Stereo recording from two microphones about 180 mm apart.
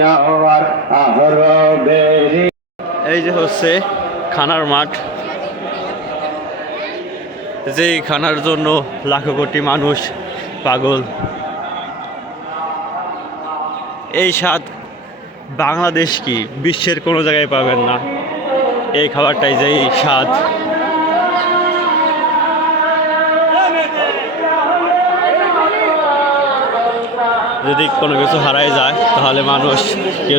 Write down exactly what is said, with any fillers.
এই যে হচ্ছে খানার মাঠ, যে খানার জন্য লাখো কোটি মানুষ পাগল। এই স্বাদ বাংলাদেশ কি বিশ্বের কোনো জায়গায় পাবেন না। এই খাবারটাই যেই স্বাদ। যদি কোনো কিছু হারায় যায় তাহলে মানুষ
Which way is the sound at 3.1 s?
15° left (ahead or behind).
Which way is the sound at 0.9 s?
50° right (ahead or behind).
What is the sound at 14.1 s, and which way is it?
A man's voice, 15° left (ahead or behind).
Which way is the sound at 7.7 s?
5° left (ahead or behind).